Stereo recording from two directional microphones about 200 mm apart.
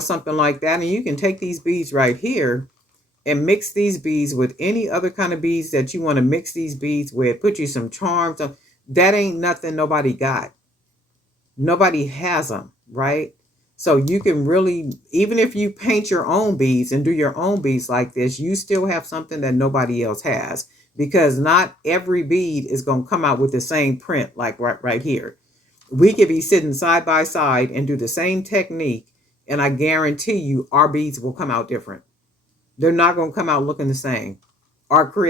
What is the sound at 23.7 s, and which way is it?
Speech, 35° left (ahead or behind).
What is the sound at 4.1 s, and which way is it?
Speech, 35° left (ahead or behind).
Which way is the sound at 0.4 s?
35° left (ahead or behind).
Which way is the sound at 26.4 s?
35° left (ahead or behind).